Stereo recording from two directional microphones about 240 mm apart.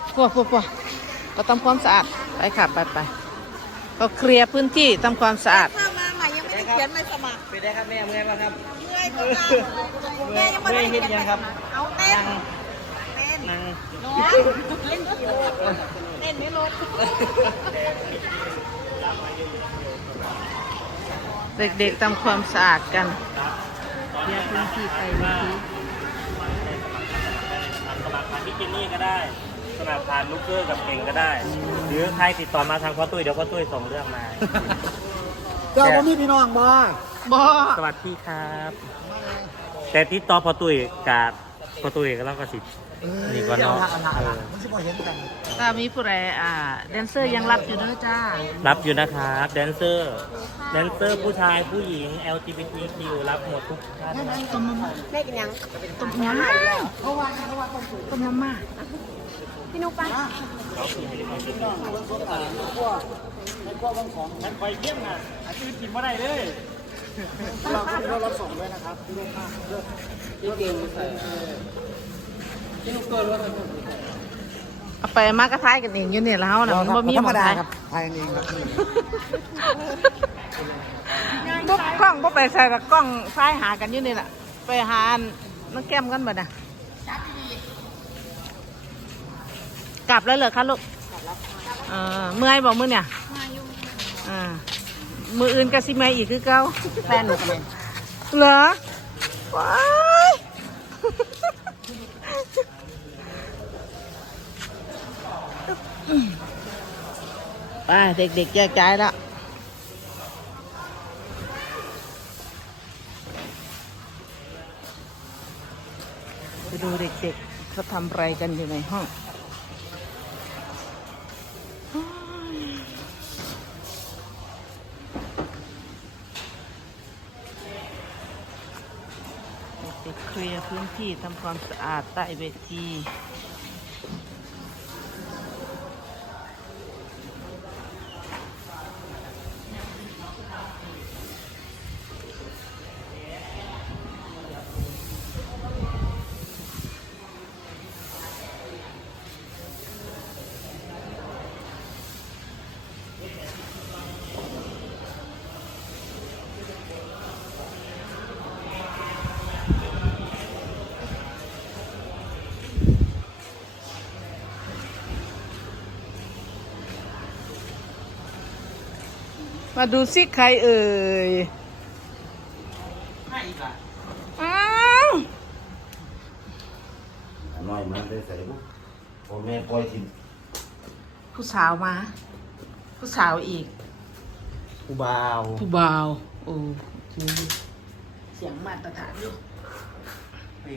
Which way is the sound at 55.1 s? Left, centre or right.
Centre.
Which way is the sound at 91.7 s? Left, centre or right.
Centre.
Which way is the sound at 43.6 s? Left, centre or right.
Centre.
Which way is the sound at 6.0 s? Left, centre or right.
Centre.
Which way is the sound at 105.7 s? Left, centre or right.
Left.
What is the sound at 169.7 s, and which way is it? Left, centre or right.
Speech, centre.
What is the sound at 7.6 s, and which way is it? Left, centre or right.
Speech, left.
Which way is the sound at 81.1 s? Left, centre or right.
Centre.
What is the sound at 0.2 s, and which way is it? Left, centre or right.
Speech, centre.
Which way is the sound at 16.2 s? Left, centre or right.
Left.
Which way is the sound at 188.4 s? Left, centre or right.
Centre.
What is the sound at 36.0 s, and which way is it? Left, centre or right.
Speech, right.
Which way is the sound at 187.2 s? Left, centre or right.
Right.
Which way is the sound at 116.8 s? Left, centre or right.
Centre.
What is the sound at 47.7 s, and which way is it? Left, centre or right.
Speech, centre.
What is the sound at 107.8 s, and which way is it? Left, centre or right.
Speech, left.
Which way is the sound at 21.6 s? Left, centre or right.
Centre.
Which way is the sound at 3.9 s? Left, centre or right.
Centre.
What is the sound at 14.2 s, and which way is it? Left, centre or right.
Speech, left.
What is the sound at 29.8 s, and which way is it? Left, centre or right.
Speech, centre.